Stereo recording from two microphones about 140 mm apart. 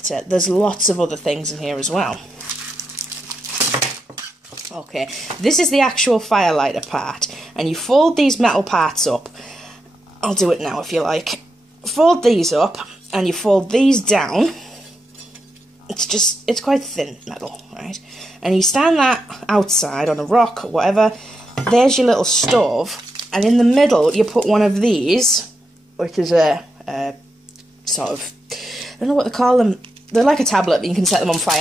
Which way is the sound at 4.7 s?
Centre (ahead or behind).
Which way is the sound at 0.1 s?
5° left (ahead or behind).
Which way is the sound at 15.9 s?
5° left (ahead or behind).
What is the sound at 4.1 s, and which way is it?
Cutlery, 20° right (ahead or behind).